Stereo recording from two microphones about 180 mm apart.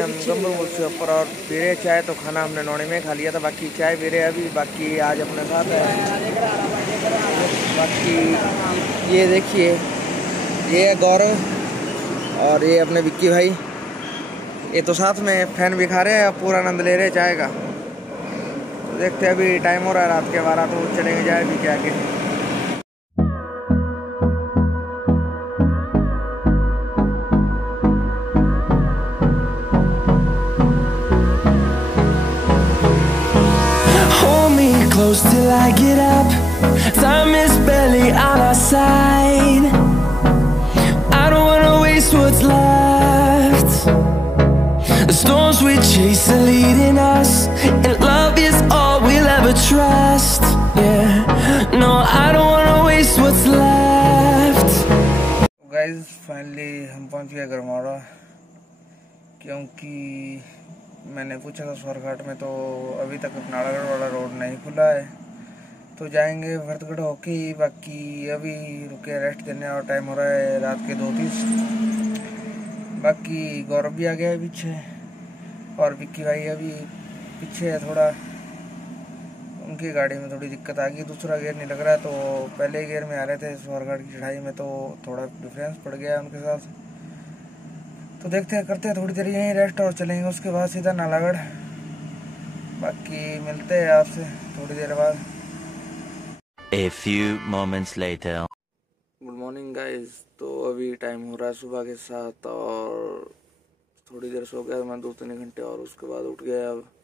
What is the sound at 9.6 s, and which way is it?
Speech, 70° right (ahead or behind).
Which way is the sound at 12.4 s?
85° right.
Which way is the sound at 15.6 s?
10° right (ahead or behind).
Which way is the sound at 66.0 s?
10° right (ahead or behind).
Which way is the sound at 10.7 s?
55° right (ahead or behind).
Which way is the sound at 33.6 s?
Centre (ahead or behind).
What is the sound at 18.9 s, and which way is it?
Speech, 5° right (ahead or behind).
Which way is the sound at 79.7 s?
10° right (ahead or behind).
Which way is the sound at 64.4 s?
10° right (ahead or behind).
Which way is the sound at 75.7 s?
10° right (ahead or behind).